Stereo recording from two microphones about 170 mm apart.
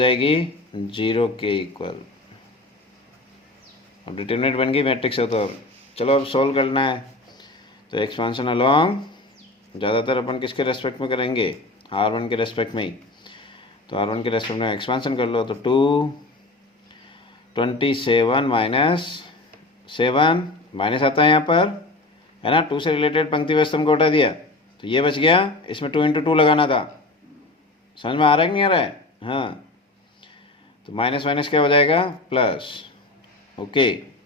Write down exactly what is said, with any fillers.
जाएगी जीरो के इक्वल। अब डिटरमिनेंट बन गई मैट्रिक्स हो तो चलो अब सॉल्व करना है। तो एक्सपांशन अलोंग ज़्यादातर अपन किसके रेस्पेक्ट में करेंगे, आर वन के रेस्पेक्ट में ही। तो आर वन के रेस्पेक्ट में एक्सपांशन कर लो तो to twenty seven minus seven minus आता है यहाँ पर, है ना, टू से रिलेटेड पंक्ति व्यस्तम को हटा दिया तो ये बच गया। इसमें टू इंटू टू लगाना था, समझ में आ रहा है कि नहीं आ रहा है? हाँ, तो माइनस माइनस क्या हो जाएगा प्लस। ओके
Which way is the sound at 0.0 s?
30° left (ahead or behind).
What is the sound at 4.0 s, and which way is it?
Speech, 30° left (ahead or behind).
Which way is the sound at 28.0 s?
30° left (ahead or behind).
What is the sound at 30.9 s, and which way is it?
Speech, 30° left (ahead or behind).